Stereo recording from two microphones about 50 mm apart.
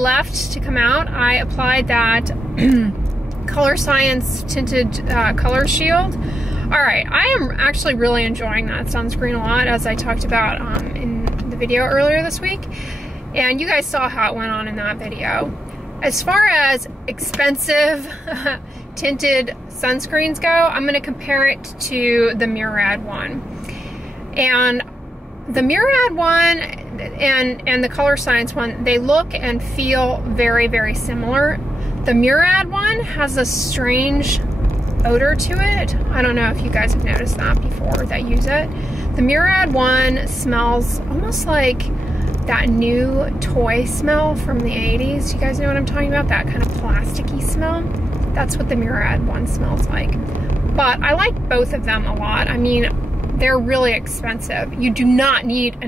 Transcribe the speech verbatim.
Left to come out, I applied that Color Science tinted uh, color shield. All right, I am actually really enjoying that sunscreen a lot, as I talked about um, in the video earlier this week, and you guys saw how it went on in that video. As far as expensive tinted sunscreens go, I'm going to compare it to the Murad one. And the Murad one and, and the Color Science one, they look and feel very, very similar. The Murad one has a strange odor to it. I don't know if you guys have noticed that before that use it. The Murad one smells almost like that new toy smell from the eighties. You guys know what I'm talking about? That kind of plasticky smell. That's what the Murad one smells like. But I like both of them a lot. I mean, they're really expensive. You do not need an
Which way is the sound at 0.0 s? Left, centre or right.
Centre.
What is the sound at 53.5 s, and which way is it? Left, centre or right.
Speech, centre.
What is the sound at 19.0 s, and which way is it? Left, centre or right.
Speech, centre.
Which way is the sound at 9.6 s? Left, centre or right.
Centre.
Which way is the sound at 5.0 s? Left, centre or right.
Centre.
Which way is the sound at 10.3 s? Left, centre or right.
Centre.